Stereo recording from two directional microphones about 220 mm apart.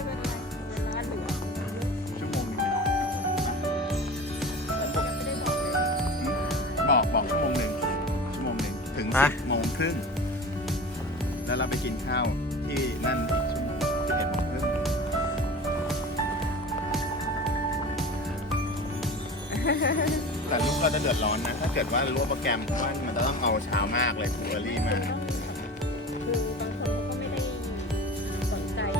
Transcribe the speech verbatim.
ชั่วโมงนึงบอกบอกชั่วโมงหนึ่งชั่วโมงหนึ่งถึงสิบโมงครึ่งแล้วเราไปกินข้าวที่นั่นอีกชั่วโมงสิบเอ็ดโมงครึ่งแต่ลูกก็จะเดือดร้อนนะถ้าเกิดว่ารู้โปรแกรมว่ามันจะต้องเอาเช้ามากเลยทูเออรี่มาคือบางคนก็ไม่ได้สนใจ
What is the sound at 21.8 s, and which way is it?
Speech, 50° left (ahead or behind).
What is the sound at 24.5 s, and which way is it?
Speech, 40° left (ahead or behind).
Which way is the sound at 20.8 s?
30° left (ahead or behind).